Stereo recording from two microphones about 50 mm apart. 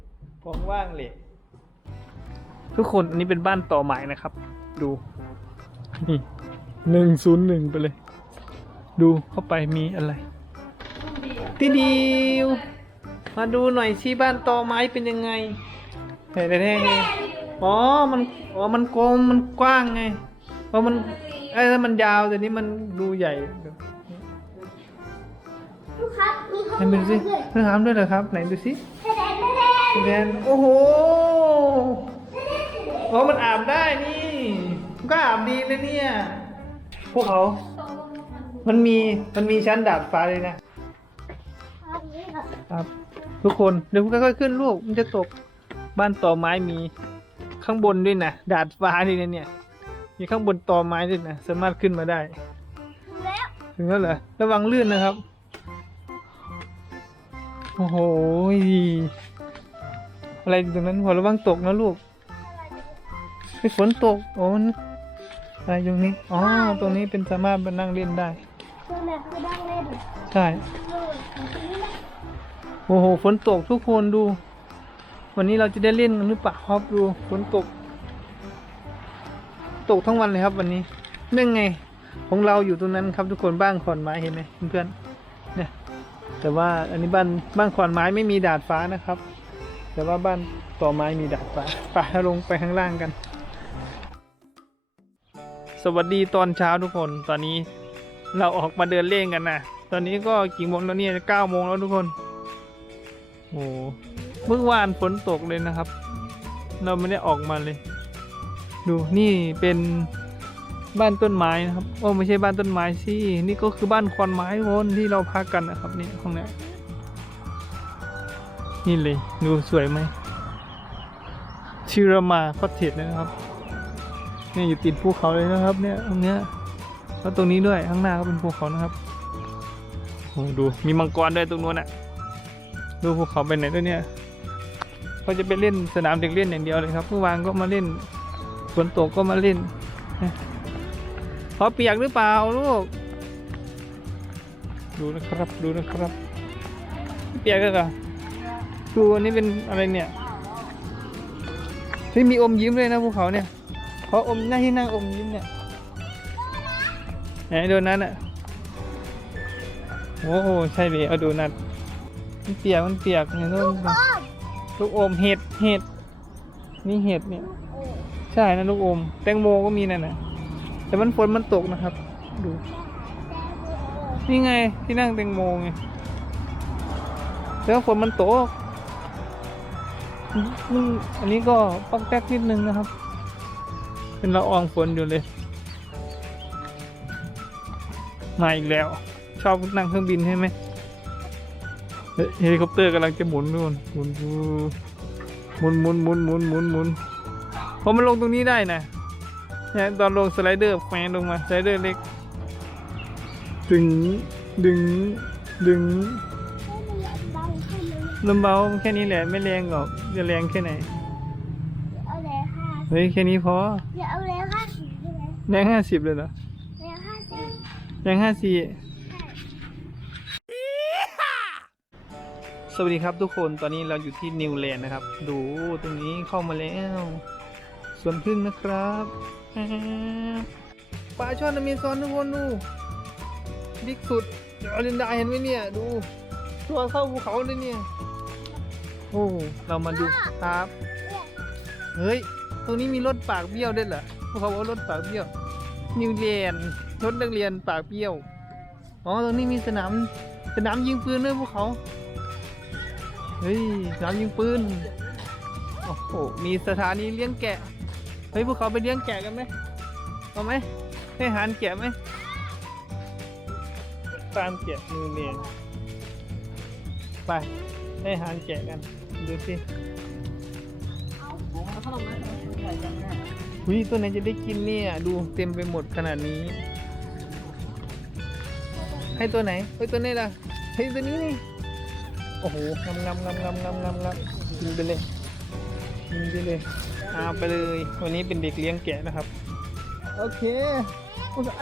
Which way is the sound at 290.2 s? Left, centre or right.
Right.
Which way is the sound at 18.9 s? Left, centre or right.
Centre.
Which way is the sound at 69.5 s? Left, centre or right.
Centre.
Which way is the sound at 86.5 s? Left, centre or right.
Centre.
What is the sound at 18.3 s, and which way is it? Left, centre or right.
A woman's voice, centre.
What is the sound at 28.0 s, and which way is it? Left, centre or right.
Speech, centre.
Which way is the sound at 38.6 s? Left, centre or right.
Centre.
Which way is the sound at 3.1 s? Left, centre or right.
Centre.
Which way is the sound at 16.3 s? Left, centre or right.
Centre.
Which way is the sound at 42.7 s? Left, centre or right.
Right.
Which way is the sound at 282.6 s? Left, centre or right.
Centre.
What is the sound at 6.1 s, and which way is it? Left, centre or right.
Speech, centre.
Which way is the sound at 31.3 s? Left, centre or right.
Right.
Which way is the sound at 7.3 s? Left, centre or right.
Right.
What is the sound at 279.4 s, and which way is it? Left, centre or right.
Speech, centre.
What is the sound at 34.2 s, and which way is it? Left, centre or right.
Music, centre.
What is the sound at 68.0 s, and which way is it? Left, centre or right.
A child's voice, centre.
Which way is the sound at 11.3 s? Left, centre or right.
Left.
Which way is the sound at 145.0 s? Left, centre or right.
Centre.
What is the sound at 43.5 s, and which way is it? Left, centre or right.
Speech, centre.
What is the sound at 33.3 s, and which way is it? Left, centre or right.
Speech, centre.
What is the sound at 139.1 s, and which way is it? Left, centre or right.
Speech, centre.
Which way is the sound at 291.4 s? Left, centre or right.
Right.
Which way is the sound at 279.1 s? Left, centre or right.
Right.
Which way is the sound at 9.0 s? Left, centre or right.
Centre.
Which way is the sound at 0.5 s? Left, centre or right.
Centre.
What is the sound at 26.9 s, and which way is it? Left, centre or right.
Speech, centre.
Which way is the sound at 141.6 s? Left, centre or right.
Centre.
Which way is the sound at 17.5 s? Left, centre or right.
Centre.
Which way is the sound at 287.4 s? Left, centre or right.
Centre.